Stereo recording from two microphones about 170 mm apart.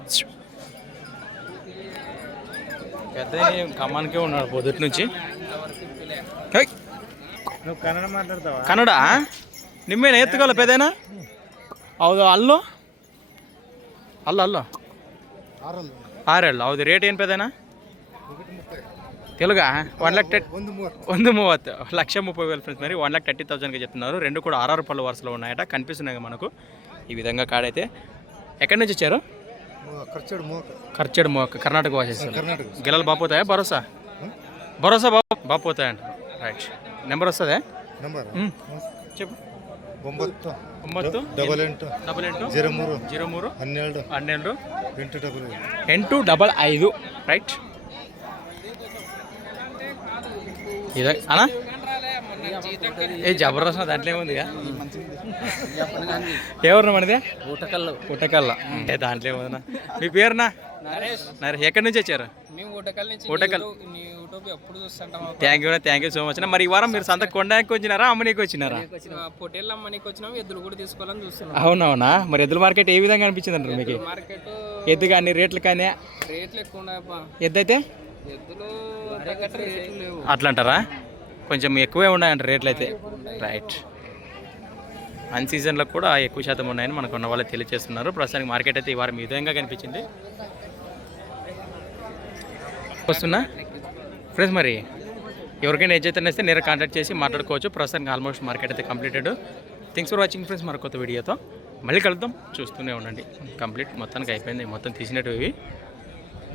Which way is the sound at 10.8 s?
45° right (ahead or behind).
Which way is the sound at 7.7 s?
45° left (ahead or behind).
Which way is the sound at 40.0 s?
40° right (ahead or behind).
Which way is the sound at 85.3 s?
10° right (ahead or behind).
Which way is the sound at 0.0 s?
Centre (ahead or behind).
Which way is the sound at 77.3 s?
55° right (ahead or behind).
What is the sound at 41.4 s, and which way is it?
A man's voice, 50° right (ahead or behind).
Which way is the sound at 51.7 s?
65° right (ahead or behind).